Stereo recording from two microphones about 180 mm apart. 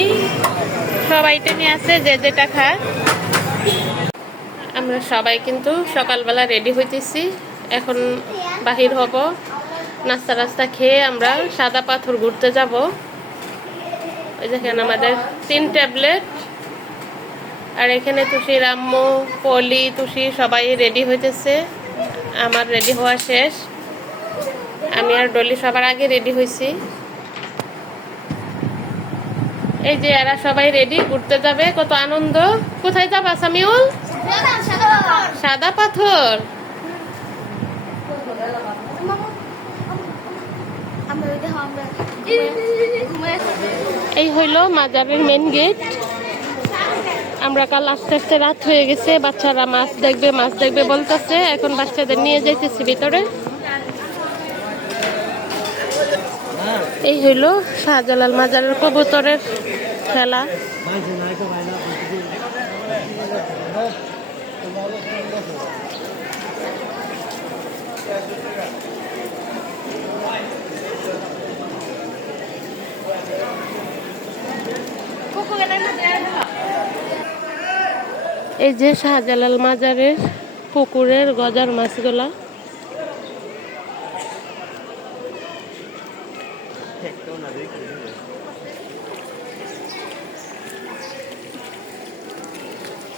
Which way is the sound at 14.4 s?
Centre (ahead or behind).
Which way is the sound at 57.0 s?
25° left (ahead or behind).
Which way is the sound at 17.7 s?
Centre (ahead or behind).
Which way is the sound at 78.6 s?
45° left (ahead or behind).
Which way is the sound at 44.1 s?
30° left (ahead or behind).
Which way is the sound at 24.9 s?
Centre (ahead or behind).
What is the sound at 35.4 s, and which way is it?
A woman's voice, centre (ahead or behind).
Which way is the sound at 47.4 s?
35° left (ahead or behind).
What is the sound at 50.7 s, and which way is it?
A woman's voice, 5° left (ahead or behind).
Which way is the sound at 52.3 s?
30° left (ahead or behind).